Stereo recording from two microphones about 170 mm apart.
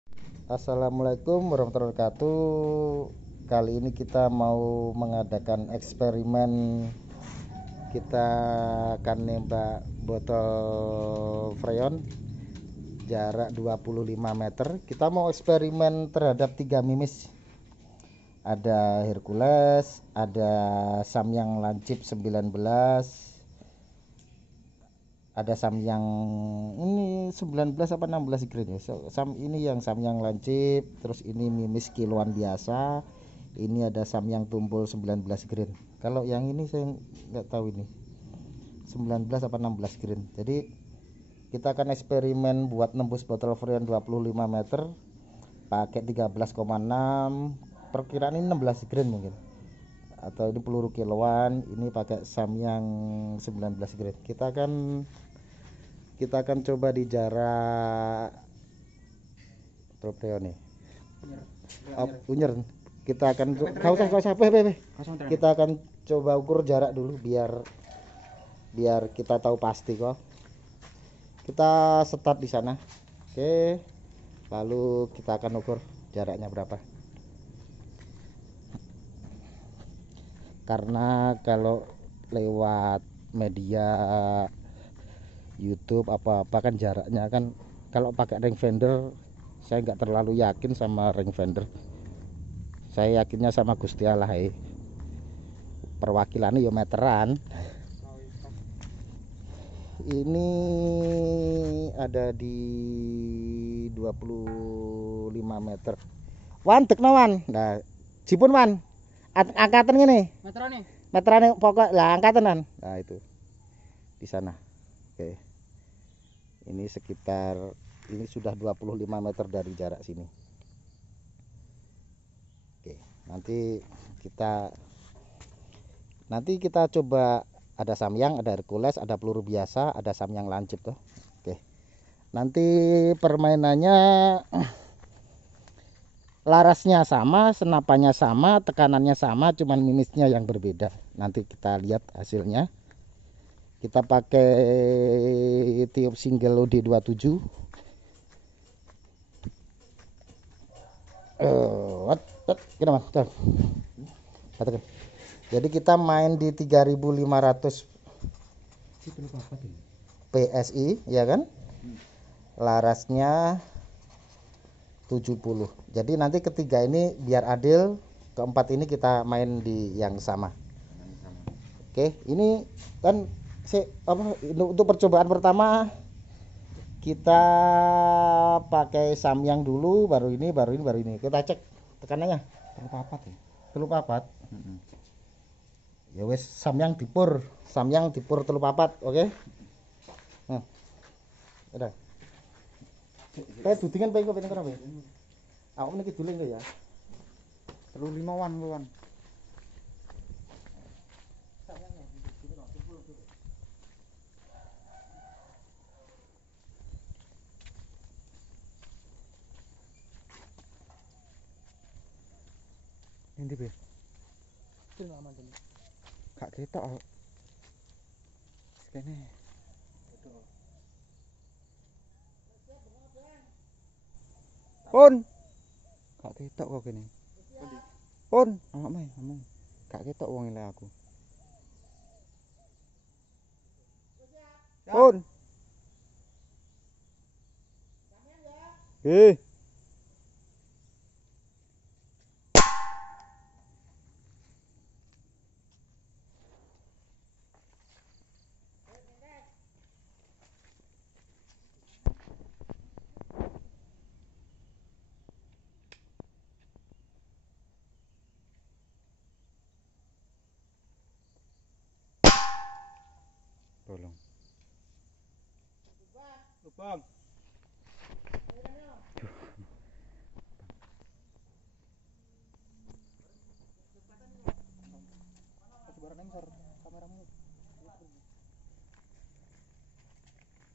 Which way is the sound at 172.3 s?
25° right (ahead or behind).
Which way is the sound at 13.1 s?
10° left (ahead or behind).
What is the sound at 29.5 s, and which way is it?
Speech, 15° right (ahead or behind).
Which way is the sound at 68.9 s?
15° right (ahead or behind).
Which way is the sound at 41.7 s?
15° right (ahead or behind).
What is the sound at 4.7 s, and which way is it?
Speech, 10° left (ahead or behind).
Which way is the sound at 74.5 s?
15° right (ahead or behind).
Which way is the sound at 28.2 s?
5° left (ahead or behind).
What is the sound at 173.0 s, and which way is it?
Speech, 5° right (ahead or behind).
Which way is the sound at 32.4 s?
15° right (ahead or behind).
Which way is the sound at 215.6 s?
25° left (ahead or behind).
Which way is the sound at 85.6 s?
45° right (ahead or behind).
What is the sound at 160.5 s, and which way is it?
Speech, 20° right (ahead or behind).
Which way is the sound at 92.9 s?
50° right (ahead or behind).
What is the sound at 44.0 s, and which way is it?
Mantra, 5° left (ahead or behind).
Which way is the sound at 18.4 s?
10° left (ahead or behind).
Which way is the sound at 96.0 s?
45° right (ahead or behind).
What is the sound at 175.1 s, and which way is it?
Speech, 5° left (ahead or behind).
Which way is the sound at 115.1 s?
10° left (ahead or behind).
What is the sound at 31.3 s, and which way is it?
Speech, 5° left (ahead or behind).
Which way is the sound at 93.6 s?
50° right (ahead or behind).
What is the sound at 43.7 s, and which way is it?
Speech, 10° right (ahead or behind).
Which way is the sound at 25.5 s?
15° right (ahead or behind).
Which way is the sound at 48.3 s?
5° left (ahead or behind).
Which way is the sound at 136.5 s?
25° right (ahead or behind).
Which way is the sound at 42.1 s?
10° left (ahead or behind).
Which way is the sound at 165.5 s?
Centre (ahead or behind).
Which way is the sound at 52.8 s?
10° left (ahead or behind).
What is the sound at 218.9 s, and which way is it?
Speech, 20° left (ahead or behind).